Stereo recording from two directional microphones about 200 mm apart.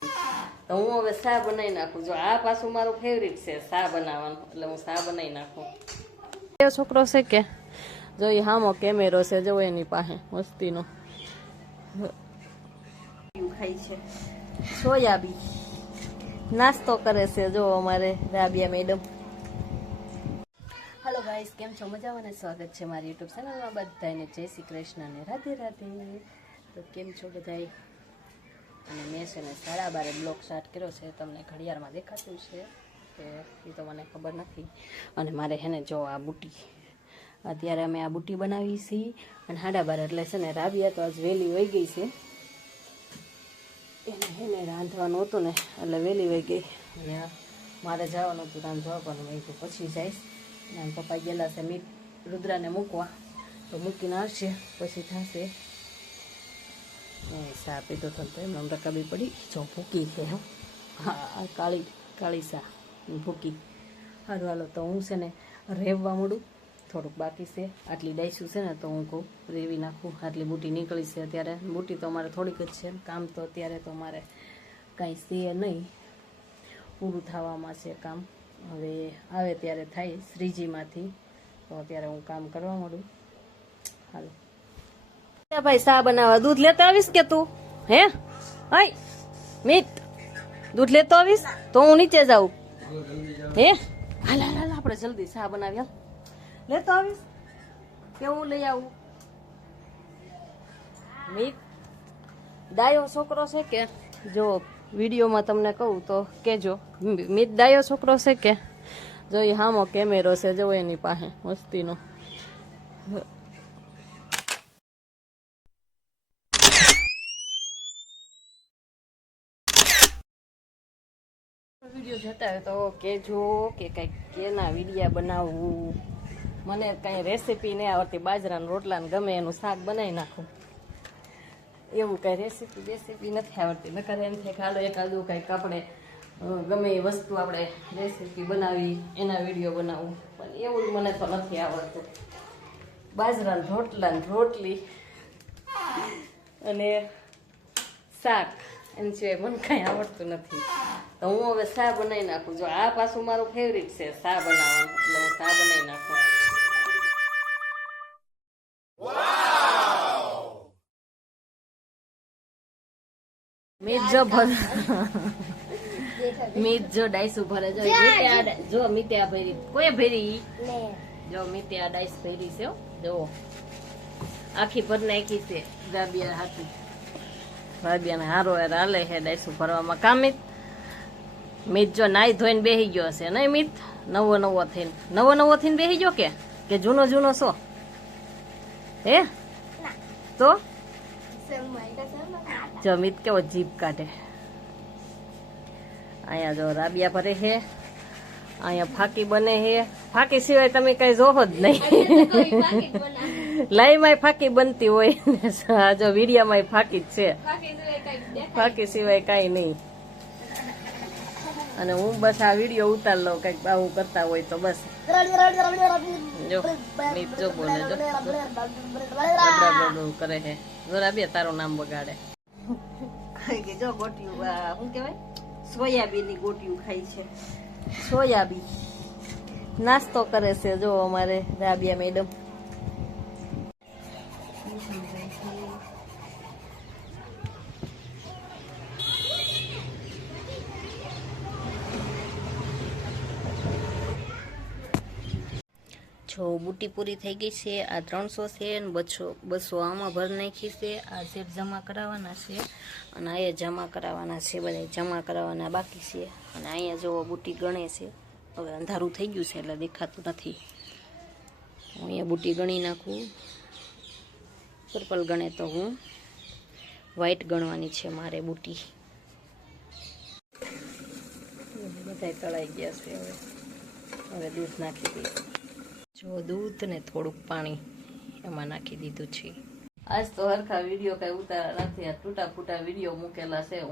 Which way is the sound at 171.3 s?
5° right (ahead or behind).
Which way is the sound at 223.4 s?
Centre (ahead or behind).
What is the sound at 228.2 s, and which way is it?
Speech, 15° left (ahead or behind).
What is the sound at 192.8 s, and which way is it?
A woman's voice, 10° right (ahead or behind).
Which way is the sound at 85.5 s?
10° right (ahead or behind).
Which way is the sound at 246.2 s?
Centre (ahead or behind).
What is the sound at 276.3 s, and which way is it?
A woman's voice, centre (ahead or behind).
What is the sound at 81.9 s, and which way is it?
A woman's voice, 5° left (ahead or behind).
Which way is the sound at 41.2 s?
20° right (ahead or behind).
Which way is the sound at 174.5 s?
Centre (ahead or behind).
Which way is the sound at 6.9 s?
35° right (ahead or behind).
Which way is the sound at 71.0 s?
Centre (ahead or behind).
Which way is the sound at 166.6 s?
10° right (ahead or behind).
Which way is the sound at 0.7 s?
Centre (ahead or behind).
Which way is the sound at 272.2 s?
5° right (ahead or behind).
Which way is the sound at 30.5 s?
25° left (ahead or behind).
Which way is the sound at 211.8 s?
15° right (ahead or behind).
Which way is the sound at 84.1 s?
5° left (ahead or behind).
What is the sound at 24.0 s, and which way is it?
A woman's voice, centre (ahead or behind).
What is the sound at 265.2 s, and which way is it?
A woman's voice, 5° right (ahead or behind).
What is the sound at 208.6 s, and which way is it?
A woman's voice, 10° right (ahead or behind).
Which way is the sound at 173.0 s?
5° right (ahead or behind).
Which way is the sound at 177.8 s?
10° right (ahead or behind).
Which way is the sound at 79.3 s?
5° left (ahead or behind).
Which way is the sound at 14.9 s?
15° left (ahead or behind).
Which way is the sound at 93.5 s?
25° right (ahead or behind).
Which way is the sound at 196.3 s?
10° right (ahead or behind).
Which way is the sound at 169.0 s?
25° right (ahead or behind).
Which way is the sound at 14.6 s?
Centre (ahead or behind).